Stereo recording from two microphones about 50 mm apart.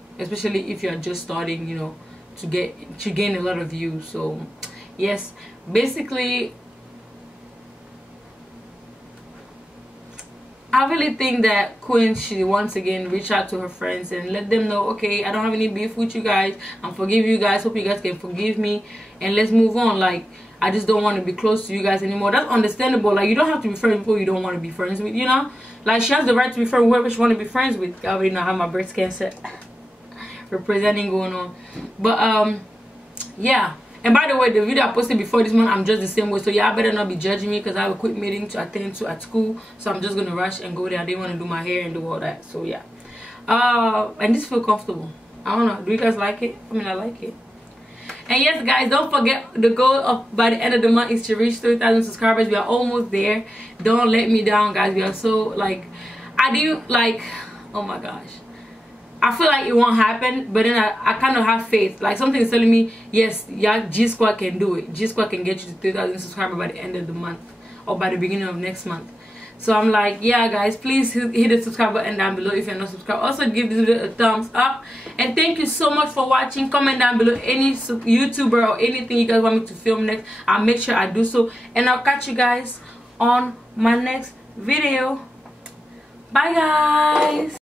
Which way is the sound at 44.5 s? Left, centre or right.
Centre.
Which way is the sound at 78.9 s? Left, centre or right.
Centre.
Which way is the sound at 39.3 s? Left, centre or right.
Centre.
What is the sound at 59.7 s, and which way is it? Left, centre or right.
A woman's voice, centre.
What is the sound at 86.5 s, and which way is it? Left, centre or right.
Speech, right.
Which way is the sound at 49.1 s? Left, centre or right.
Centre.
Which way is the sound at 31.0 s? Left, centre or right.
Centre.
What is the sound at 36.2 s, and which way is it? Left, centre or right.
Speech, centre.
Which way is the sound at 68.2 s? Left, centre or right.
Centre.